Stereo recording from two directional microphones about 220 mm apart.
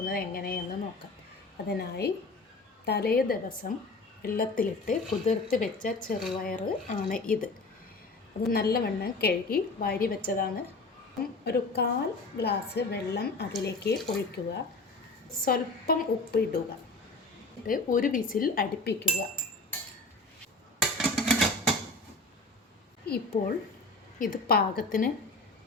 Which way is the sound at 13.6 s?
45° left (ahead or behind).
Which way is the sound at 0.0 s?
45° left (ahead or behind).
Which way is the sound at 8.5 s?
45° left (ahead or behind).